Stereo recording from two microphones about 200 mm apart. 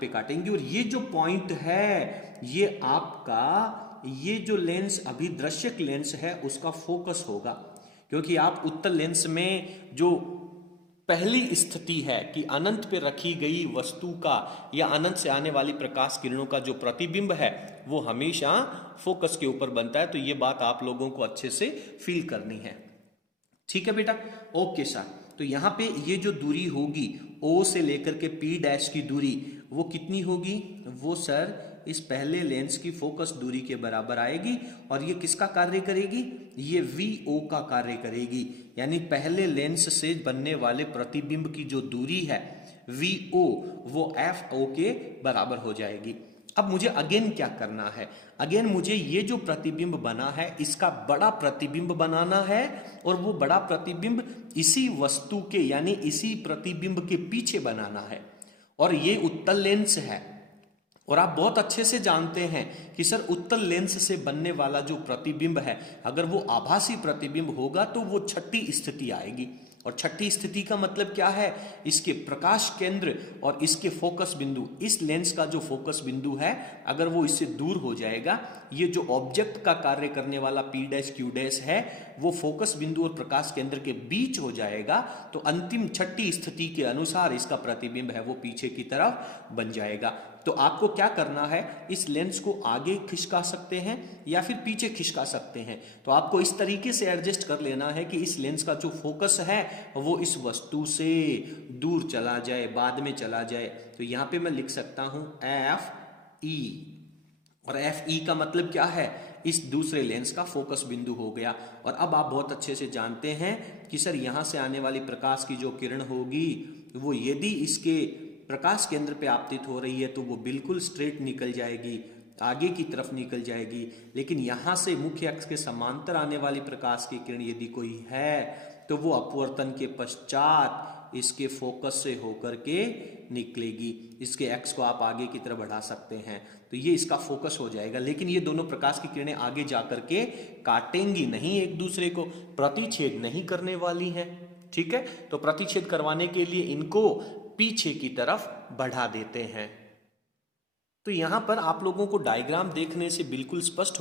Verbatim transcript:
पे काटेंगे। और ये जो पॉइंट है ये आपका ये जो लेंस अभिदृश्यक लेंस है उसका फोकस होगा, क्योंकि आप उत्तल लेंस में जो पहली स्थिति है कि अनंत पे रखी गई वस्तु का या अनंत से आने वाली प्रकाश किरणों का जो प्रतिबिंब है वो हमेशा फोकस के ऊपर बनता है। तो ये बात आप लोगों को अच्छे से फील करनी है। ठीक है बेटा, ओके सर। तो यहां पे ये जो दूरी होगी O से लेकर के P डैश की दूरी वो कितनी होगी? वो सर इस पहले लेंस की फोकस दूरी के बराबर आएगी। और ये किसका कार्य करेगी? ये V O का कार्य करेगी। यानी पहले लेंस से बनने वाले प्रतिबिंब की जो दूरी है V O वो F O के बराबर हो जाएगी। अब मुझे अगेन क्या करना है? अगेन मुझे ये जो प्रतिबिंब बना है इसका बड़ा प्रतिबिंब बनाना है, और वो बड़ा प्रतिबिंब इसी वस्तु के यानी इसी प्रतिबिंब के पीछे बनाना है। और ये उत्तल लेंस है, और आप बहुत अच्छे से जानते हैं कि सर उत्तल लेंस से बनने वाला जो प्रतिबिंब है अगर वो आभासी प्रतिबिंब होगा तो वो छठी स्थिति आएगी। और छठी स्थिति का मतलब क्या है? इसके प्रकाश केंद्र और इसके फोकस बिंदु, इस लेंस का जो फोकस बिंदु है अगर वो इससे दूर हो जाएगा, ये जो ऑब्जेक्ट का कार्य करने वाला P डैश Q डैश है वो फोकस बिंदु और प्रकाश केंद्र के बीच हो जाएगा, तो अंतिम छठी स्थिति के अनुसार इसका प्रतिबिंब है वो पीछे की तरफ बन जाएगा। तो आपको क्या करना है? इस लेंस को आगे खिसका सकते हैं या फिर पीछे खिसका सकते हैं। तो आपको इस तरीके से एडजस्ट कर लेना है कि इस लेंस का जो फोकस है वो इस वस्तु से दूर चला जाए, बाद में चला जाए। तो यहां पे मैं लिख सकता हूं एफ ई, और एफ ई का मतलब क्या है? इस दूसरे लेंस का फोकस बिंदु हो गया। और अब आप बहुत अच्छे से जानते हैं कि सर यहां से आने वाली प्रकाश की जो किरण होगी वो यदि इसके प्रकाश केंद्र पे आपतित हो रही है तो वो बिल्कुल स्ट्रेट निकल जाएगी, आगे की तरफ निकल जाएगी। लेकिन यहां से मुख्य अक्ष के समांतर आने वाली प्रकाश की किरण यदि कोई है तो वो अपवर्तन के पश्चात इसके फोकस से होकर के निकलेगी। इसके एक्स को आप आगे की तरफ बढ़ा सकते हैं, तो ये इसका फोकस हो जाएगा। लेकिन ये दोनों प्रकाश की किरणें आगे जाकर के काटेंगी नहीं, एक दूसरे को प्रतिच्छेद नहीं करने वाली हैं। ठीक है, तो प्रतिच्छेद करवाने के लिए इनको पीछे की तरफ बढ़ा देते हैं। तो यहां पर आप लोगों को डायग्राम देखने से बिल्कुल स्पष्ट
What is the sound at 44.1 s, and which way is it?
A man's voice, 50° left (ahead or behind).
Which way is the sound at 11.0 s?
25° left (ahead or behind).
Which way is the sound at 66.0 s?
45° left (ahead or behind).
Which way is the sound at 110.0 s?
45° left (ahead or behind).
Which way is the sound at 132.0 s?
45° left (ahead or behind).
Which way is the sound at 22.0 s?
50° left (ahead or behind).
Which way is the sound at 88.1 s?
45° left (ahead or behind).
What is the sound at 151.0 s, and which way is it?
Speech, 15° left (ahead or behind).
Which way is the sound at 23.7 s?
55° left (ahead or behind).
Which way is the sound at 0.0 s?
50° left (ahead or behind).